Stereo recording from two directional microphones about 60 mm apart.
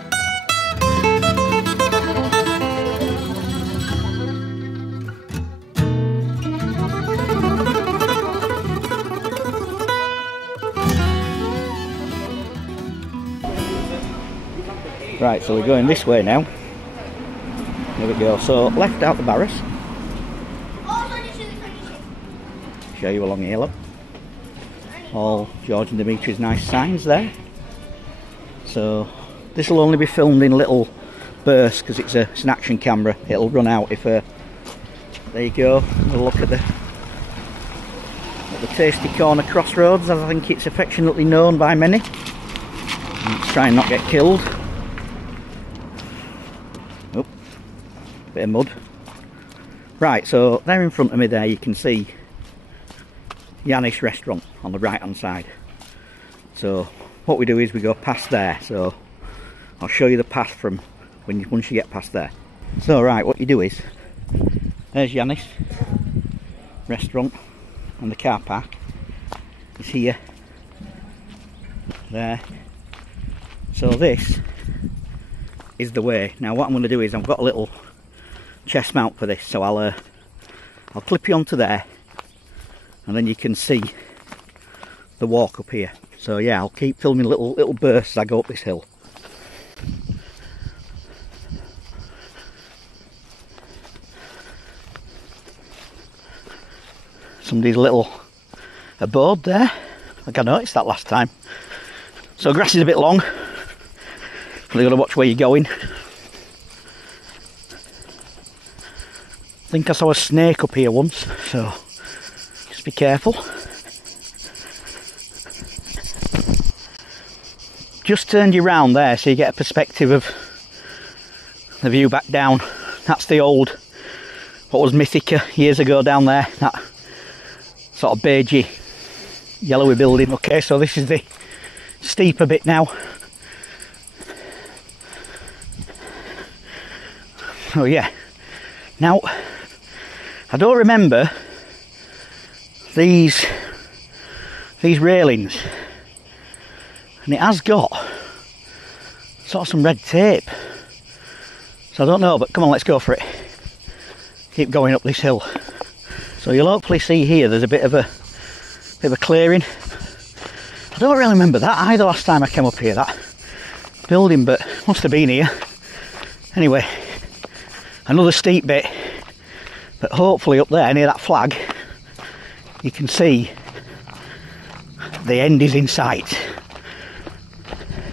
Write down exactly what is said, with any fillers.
Right, so we're going this way now. There we go. So left out the barras. Show you along here, look. All George and Dimitri's nice signs there. So this will only be filmed in little bursts because it's, it's an action camera. It'll run out if. Uh, there you go. We'll look at the at the Tasty Corner Crossroads, as I think it's affectionately known by many. Let's try and not get killed. Oh, bit of mud. Right, so there in front of me there you can see Yanis restaurant on the right hand side. So what we do is we go past there. So I'll show you the path from when you, once you get past there. So right, what you do is there's Yanis restaurant and the car park is here, there. So this is the way. Now what I'm going to do is I've got a little chest mount for this, so I'll uh, I'll clip you onto there, and then you can see the walk up here. So yeah, I'll keep filming little little bursts as I go up this hill. Somebody's little abode there. I think I noticed that last time. So grass is a bit long. You've got to watch where you're going. I think I saw a snake up here once, so just be careful. Just turned you round there so you get a perspective of the view back down. That's the old, what was Mythica years ago down there, that sort of beigey, yellowy building. Okay, so this is the steeper bit now. Oh yeah, now I don't remember these these railings, and it has got sort of some red tape, so I don't know, but come on, let's go for it. Keep going up this hill. So you'll hopefully see here there's a bit of a bit of a clearing. I don't really remember that either last time I came up here, that building, but must have been here. Anyway, another steep bit, but hopefully up there near that flag you can see the end is in sight.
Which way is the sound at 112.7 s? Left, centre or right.
Centre.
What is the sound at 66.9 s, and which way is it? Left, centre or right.
Speech, left.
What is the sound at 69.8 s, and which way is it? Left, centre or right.
Speech, left.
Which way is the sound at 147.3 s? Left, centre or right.
Centre.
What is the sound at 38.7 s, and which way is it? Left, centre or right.
Speech, left.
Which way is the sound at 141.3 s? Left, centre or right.
Centre.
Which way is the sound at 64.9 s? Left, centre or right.
Centre.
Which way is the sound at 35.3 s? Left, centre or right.
Left.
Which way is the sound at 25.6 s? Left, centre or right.
Left.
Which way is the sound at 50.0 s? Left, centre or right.
Left.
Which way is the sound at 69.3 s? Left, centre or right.
Centre.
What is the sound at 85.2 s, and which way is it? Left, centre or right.
Speech, left.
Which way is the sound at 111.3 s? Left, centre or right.
Centre.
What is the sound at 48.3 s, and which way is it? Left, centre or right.
Speech, left.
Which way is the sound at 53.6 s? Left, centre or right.
Left.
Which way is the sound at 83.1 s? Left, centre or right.
Left.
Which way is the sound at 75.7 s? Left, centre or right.
Left.